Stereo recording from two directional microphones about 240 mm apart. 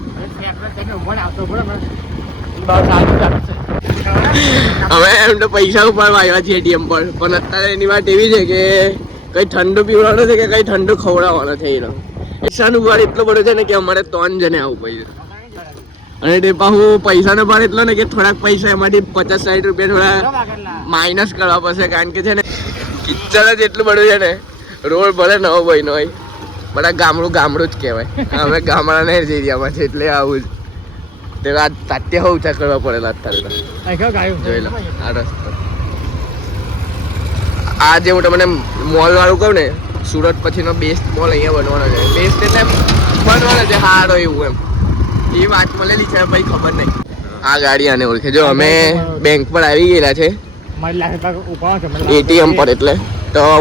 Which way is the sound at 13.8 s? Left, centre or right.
Right.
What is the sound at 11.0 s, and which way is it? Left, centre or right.
A man's voice, right.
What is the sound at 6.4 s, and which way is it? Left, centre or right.
A man's voice, right.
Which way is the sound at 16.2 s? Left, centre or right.
Right.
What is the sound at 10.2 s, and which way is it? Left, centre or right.
A man's voice, right.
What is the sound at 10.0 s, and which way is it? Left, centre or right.
A man's voice, centre.